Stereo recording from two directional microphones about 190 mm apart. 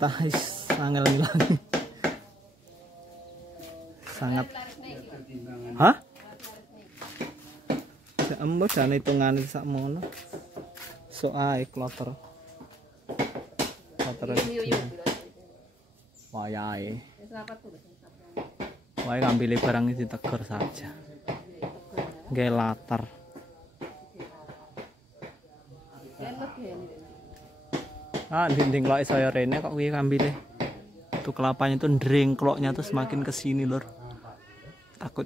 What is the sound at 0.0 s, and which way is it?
Speech, 25° right (ahead or behind).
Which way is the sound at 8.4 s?
45° right (ahead or behind).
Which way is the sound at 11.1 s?
30° right (ahead or behind).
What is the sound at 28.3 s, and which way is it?
Speech, 5° right (ahead or behind).